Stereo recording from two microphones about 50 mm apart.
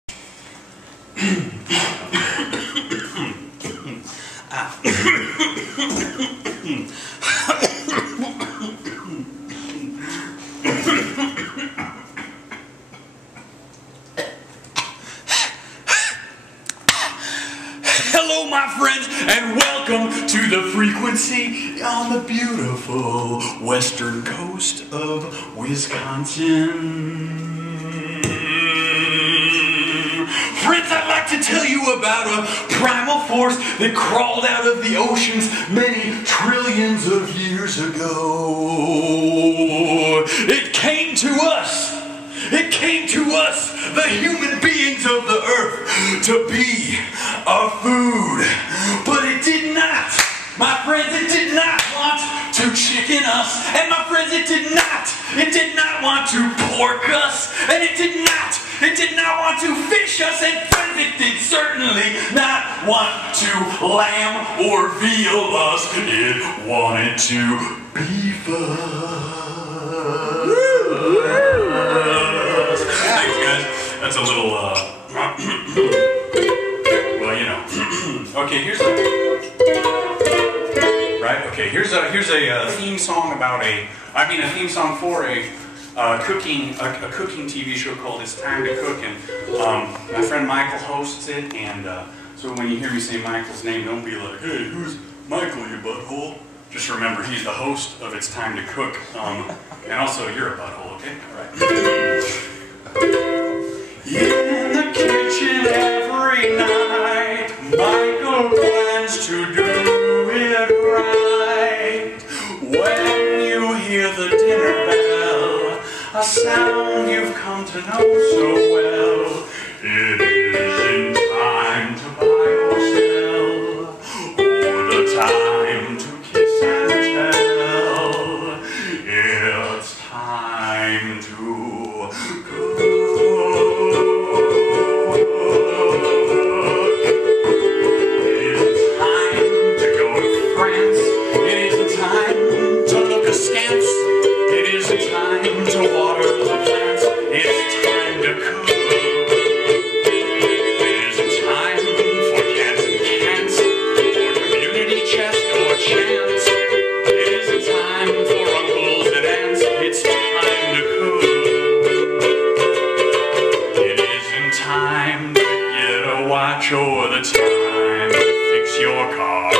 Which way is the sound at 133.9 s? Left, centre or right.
Centre.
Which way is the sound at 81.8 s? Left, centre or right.
Centre.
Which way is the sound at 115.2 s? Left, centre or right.
Centre.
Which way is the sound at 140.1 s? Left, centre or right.
Left.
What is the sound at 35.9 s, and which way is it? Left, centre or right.
Speech, left.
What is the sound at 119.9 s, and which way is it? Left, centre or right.
Music, left.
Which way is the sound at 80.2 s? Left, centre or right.
Centre.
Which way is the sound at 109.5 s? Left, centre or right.
Left.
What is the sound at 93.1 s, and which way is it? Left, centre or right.
A man's voice, centre.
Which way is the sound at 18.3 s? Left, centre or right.
Centre.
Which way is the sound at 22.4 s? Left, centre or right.
Centre.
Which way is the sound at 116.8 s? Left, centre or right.
Centre.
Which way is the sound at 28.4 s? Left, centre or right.
Centre.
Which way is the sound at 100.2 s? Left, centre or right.
Centre.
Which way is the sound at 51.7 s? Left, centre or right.
Centre.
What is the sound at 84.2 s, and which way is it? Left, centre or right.
Speech, left.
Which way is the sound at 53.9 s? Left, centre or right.
Left.